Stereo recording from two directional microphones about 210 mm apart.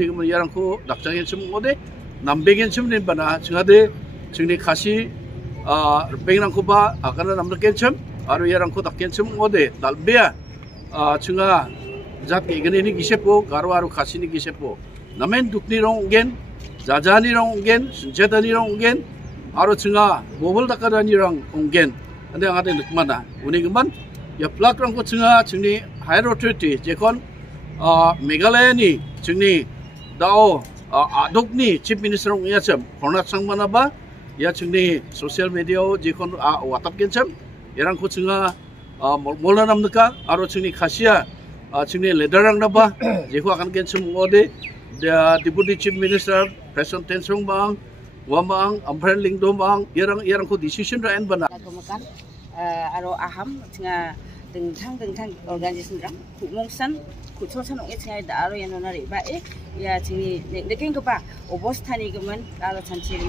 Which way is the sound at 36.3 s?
10° left (ahead or behind).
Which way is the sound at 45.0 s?
5° left (ahead or behind).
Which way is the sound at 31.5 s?
45° right (ahead or behind).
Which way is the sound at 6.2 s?
Centre (ahead or behind).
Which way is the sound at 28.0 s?
5° left (ahead or behind).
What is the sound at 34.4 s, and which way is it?
Speech, 10° left (ahead or behind).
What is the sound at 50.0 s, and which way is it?
Speech, 5° left (ahead or behind).